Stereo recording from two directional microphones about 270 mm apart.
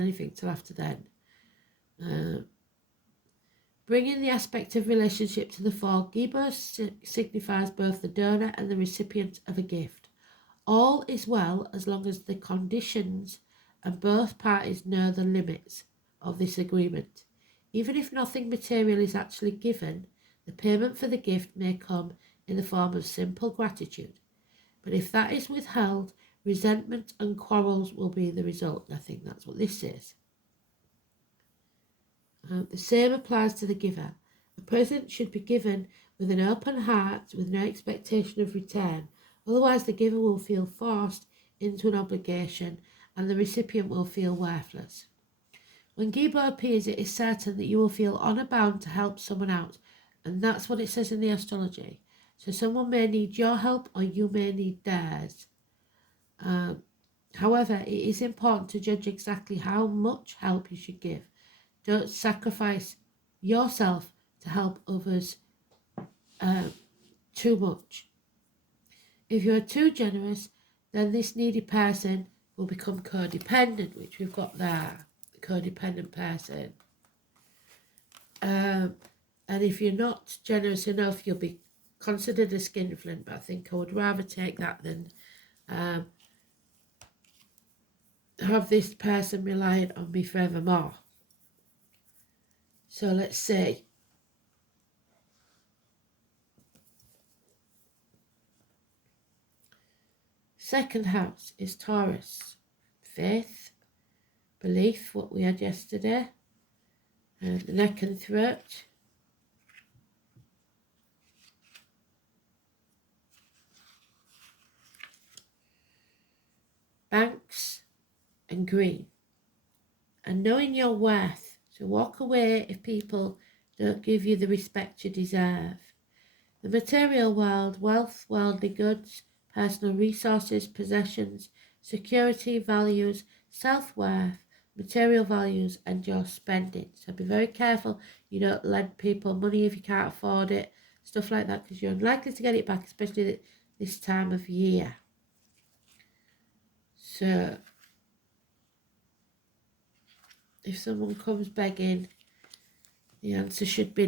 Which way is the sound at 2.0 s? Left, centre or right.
Right.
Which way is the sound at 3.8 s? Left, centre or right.
Right.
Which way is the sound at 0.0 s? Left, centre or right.
Right.